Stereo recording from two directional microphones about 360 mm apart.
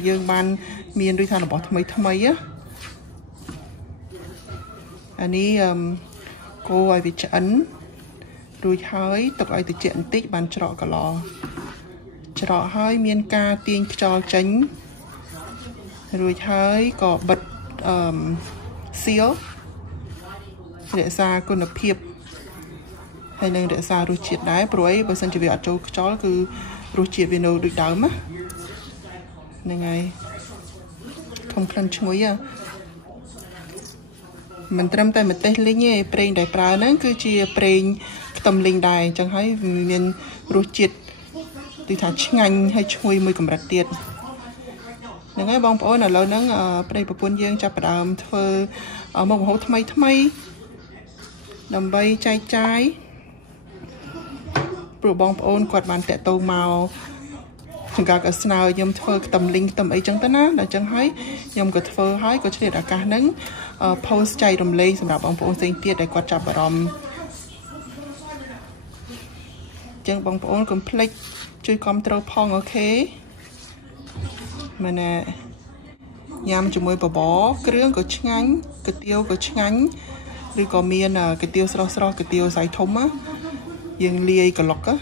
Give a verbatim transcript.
dương ban miền đôi thằng nó bỏ thay thay mấy á anh ấy cô ai bị chấn rồi hơi tập ai từ chuyện tích bàn trọ cả lò trọ hơi miền ca tiên cho tránh rồi hơi có bật xíu để ra con nó phiệp hay nên để ra rồi triệt đáy rồi bây giờ chỉ việc cho chó cứ rồi triệt về nấu được đám á này ngày thông khăn chuối à mình trâm tay một tay lấy nhẹ prey đại pra nó cứ chia prey tầm linh đài chẳng thấy miền rồi triệt từ thạch ngành hay chuối mới cầm đặt tiền này ngày bông bố là lâu nắng prey bờ buôn dương chập đàm thơ ở một hố thay thay đầm bay trái trái bữa bông ôn quạt bàn tẹt tô màu chúng ta có nào nhom thơ tầm linh tầm ấy chẳng tới á là chẳng thấy nhom có thơ hái có thể là cả nắng post chạy đầm lây sầm đạp bông ôn sinh tiệt để quạt chập đầm chẳng bông ôn complete chơi control phong ok mà nè nhằm cho môi bò bó cái riêng có ngắn cái tiêu có ngắn rồi có miên cái tiêu sro sro cái tiêu giải thống á dương lia cái lọc á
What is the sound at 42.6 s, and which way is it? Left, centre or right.
A woman's voice, centre.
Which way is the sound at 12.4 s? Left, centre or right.
Left.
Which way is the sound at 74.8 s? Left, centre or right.
Centre.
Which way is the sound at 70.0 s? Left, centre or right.
Centre.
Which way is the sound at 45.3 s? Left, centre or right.
Centre.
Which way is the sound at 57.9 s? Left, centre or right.
Centre.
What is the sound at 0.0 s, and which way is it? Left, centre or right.
Speech, left.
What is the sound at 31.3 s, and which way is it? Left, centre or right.
Speech, left.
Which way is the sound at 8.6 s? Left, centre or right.
Left.